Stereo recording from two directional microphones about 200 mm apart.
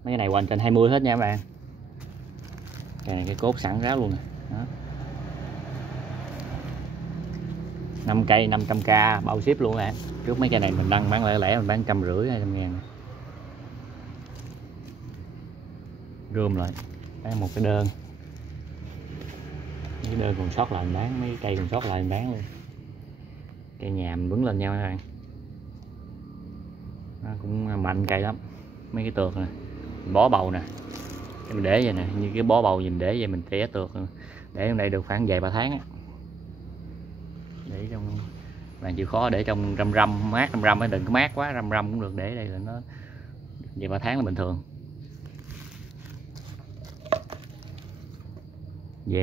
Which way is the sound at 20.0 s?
30° right (ahead or behind).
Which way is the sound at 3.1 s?
20° right (ahead or behind).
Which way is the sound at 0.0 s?
25° right (ahead or behind).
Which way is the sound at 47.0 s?
30° right (ahead or behind).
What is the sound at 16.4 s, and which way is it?
Music, 10° right (ahead or behind).